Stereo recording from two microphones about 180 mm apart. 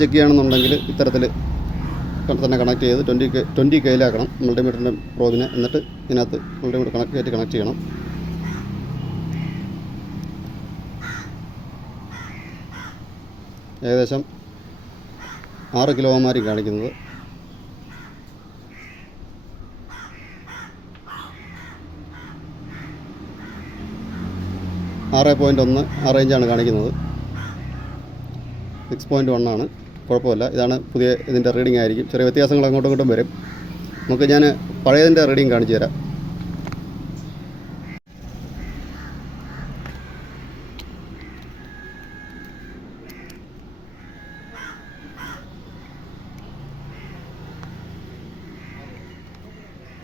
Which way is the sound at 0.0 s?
20° left (ahead or behind).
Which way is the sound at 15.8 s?
25° left (ahead or behind).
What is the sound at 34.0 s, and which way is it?
Speech, 20° left (ahead or behind).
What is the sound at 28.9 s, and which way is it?
Speech, 25° left (ahead or behind).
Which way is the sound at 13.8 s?
25° left (ahead or behind).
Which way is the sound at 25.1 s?
25° left (ahead or behind).